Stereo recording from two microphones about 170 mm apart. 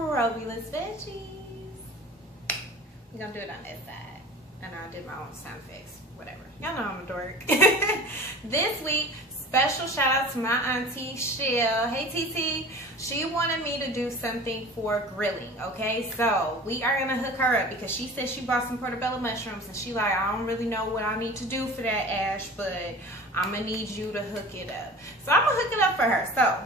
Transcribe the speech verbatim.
Robulous veggies. We're gonna do it on this side. And I did my own sound effects, whatever. Y'all know I'm a dork. This week, special shout out to my auntie, Shell. Hey, T T. She wanted me to do something for grilling, okay? So, we are gonna hook her up because she said she bought some portobello mushrooms and she like, I don't really know what I need to do for that, Ash, but I'm gonna need you to hook it up. So, I'm gonna hook it up for her. So,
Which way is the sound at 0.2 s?
15° left (ahead or behind).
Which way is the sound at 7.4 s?
15° left (ahead or behind).